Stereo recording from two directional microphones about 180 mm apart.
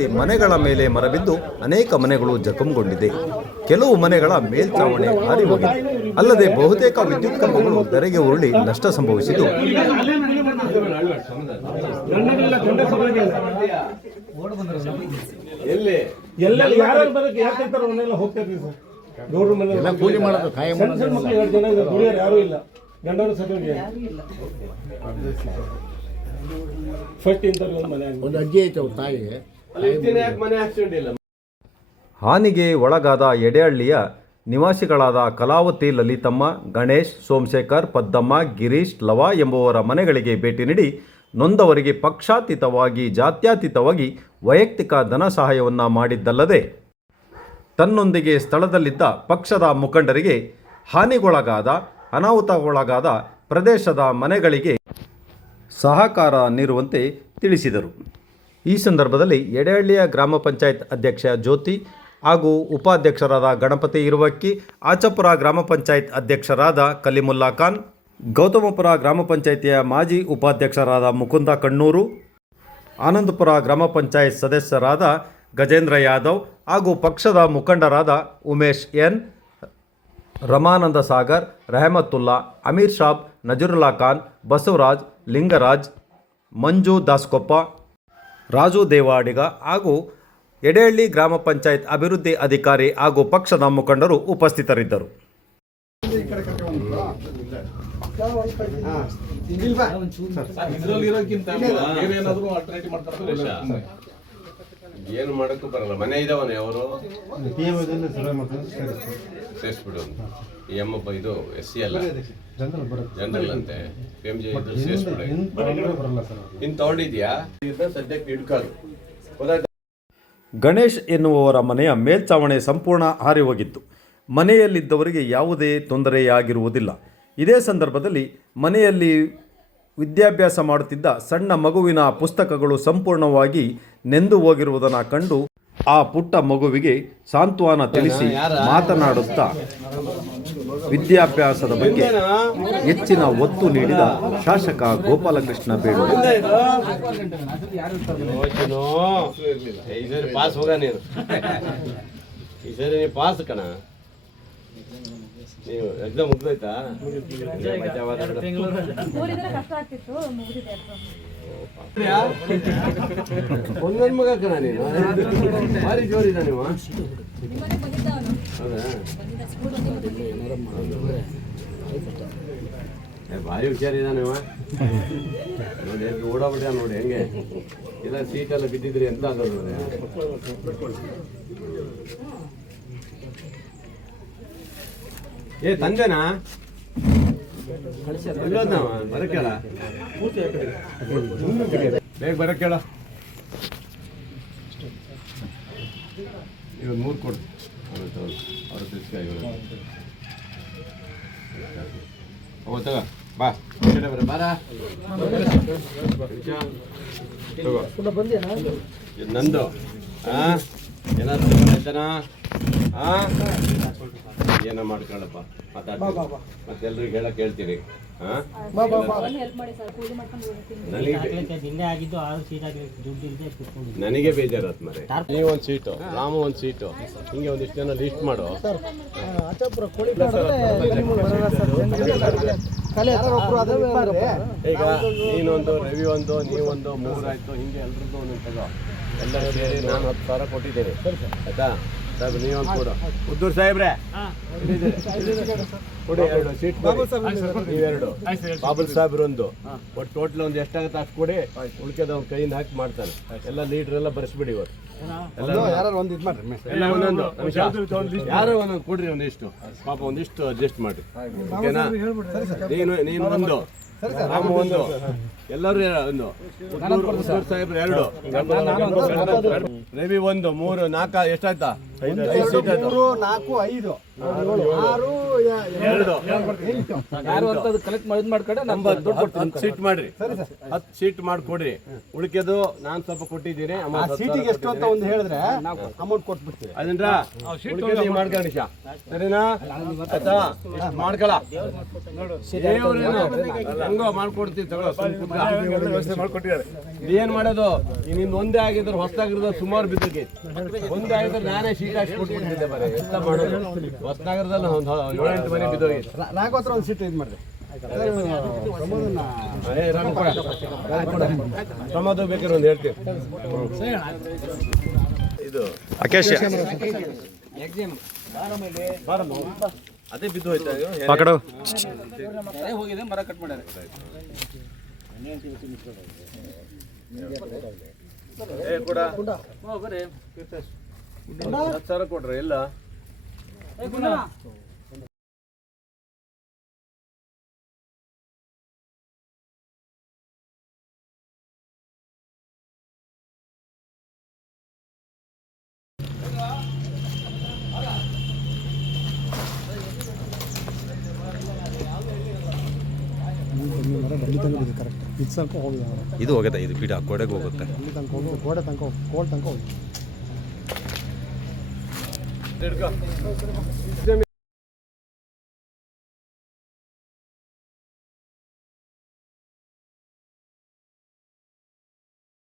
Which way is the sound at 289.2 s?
5° right (ahead or behind).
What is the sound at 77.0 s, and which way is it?
Speech, 5° left (ahead or behind).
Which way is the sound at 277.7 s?
15° left (ahead or behind).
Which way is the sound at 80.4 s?
10° left (ahead or behind).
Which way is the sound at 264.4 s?
10° right (ahead or behind).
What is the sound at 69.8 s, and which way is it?
Speech, 10° left (ahead or behind).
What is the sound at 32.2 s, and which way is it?
A man's voice, 15° left (ahead or behind).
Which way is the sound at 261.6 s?
10° right (ahead or behind).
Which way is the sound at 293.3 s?
20° left (ahead or behind).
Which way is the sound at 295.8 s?
15° left (ahead or behind).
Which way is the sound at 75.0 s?
10° right (ahead or behind).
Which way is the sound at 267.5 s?
10° right (ahead or behind).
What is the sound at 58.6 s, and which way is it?
A man's voice, 5° left (ahead or behind).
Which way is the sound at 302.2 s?
15° right (ahead or behind).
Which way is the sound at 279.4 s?
10° right (ahead or behind).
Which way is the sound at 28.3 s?
30° right (ahead or behind).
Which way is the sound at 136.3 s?
5° left (ahead or behind).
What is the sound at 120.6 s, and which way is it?
Speech, 10° left (ahead or behind).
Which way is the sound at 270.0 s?
15° right (ahead or behind).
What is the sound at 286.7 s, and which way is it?
A man's voice, 5° right (ahead or behind).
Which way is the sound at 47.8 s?
Centre (ahead or behind).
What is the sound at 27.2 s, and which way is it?
Speech, 45° right (ahead or behind).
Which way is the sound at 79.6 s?
Centre (ahead or behind).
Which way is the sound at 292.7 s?
5° left (ahead or behind).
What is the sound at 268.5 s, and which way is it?
Speech, 25° left (ahead or behind).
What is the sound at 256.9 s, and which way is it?
Speech, 10° right (ahead or behind).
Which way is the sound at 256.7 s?
Centre (ahead or behind).